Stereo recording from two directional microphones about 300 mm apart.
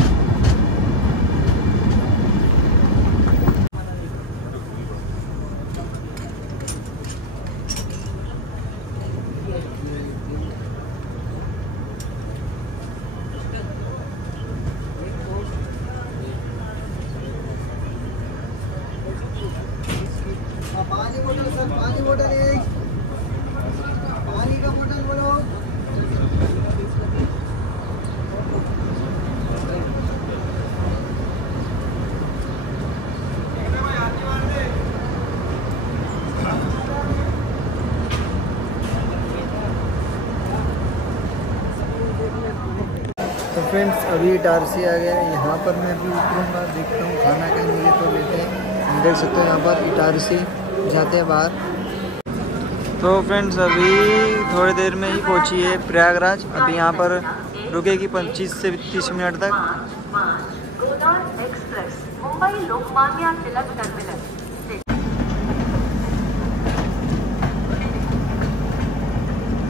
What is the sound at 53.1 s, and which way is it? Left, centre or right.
Speech, centre.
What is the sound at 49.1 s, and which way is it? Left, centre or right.
A man's voice, centre.